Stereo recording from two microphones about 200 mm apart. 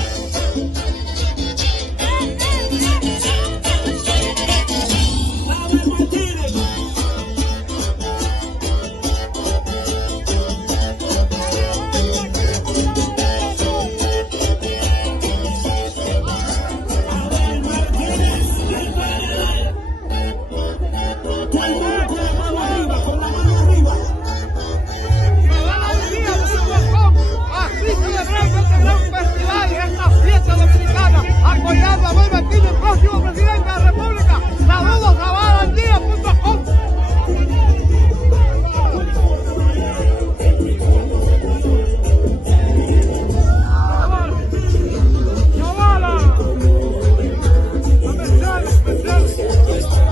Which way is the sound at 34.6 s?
5° left (ahead or behind).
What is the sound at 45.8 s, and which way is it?
Music, centre (ahead or behind).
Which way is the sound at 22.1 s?
Centre (ahead or behind).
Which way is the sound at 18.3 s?
50° left (ahead or behind).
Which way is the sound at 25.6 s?
Centre (ahead or behind).